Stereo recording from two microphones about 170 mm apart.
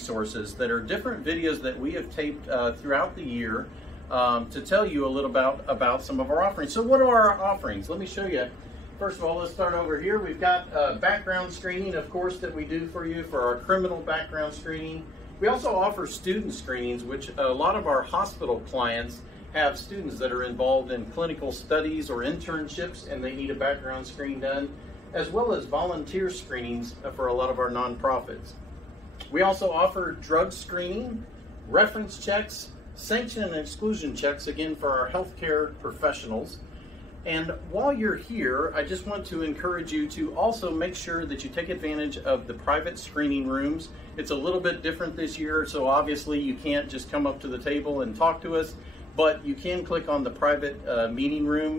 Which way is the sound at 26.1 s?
Centre (ahead or behind).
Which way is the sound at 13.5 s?
Centre (ahead or behind).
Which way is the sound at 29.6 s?
20° right (ahead or behind).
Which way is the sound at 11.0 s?
Centre (ahead or behind).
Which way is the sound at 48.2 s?
Centre (ahead or behind).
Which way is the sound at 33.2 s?
20° right (ahead or behind).